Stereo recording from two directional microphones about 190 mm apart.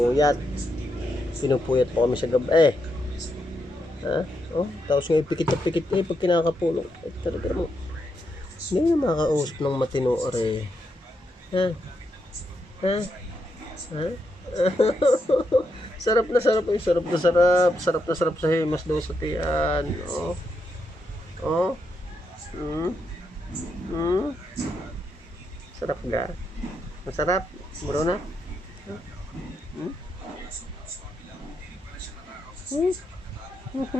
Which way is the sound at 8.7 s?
20° left (ahead or behind).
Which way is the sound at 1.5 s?
25° left (ahead or behind).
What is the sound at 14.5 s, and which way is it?
Speech, 30° left (ahead or behind).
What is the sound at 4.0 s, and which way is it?
Speech, 20° left (ahead or behind).